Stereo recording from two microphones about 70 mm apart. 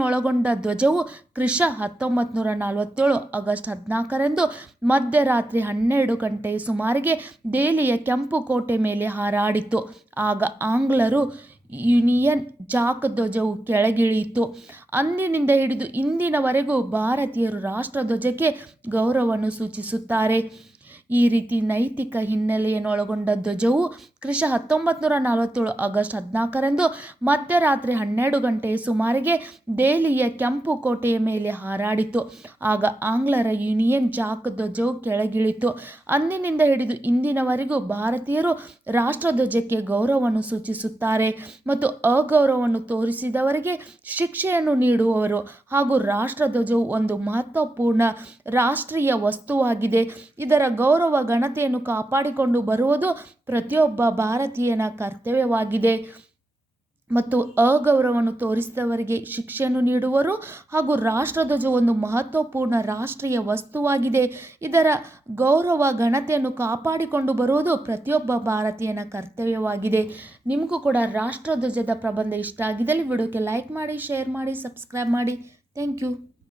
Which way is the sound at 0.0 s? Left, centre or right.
Centre.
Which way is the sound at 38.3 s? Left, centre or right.
Right.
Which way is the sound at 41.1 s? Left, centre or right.
Right.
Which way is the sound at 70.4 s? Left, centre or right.
Centre.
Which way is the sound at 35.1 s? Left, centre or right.
Right.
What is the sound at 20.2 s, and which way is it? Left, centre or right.
A woman's voice, right.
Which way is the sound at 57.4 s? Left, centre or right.
Right.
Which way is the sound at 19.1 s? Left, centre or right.
Right.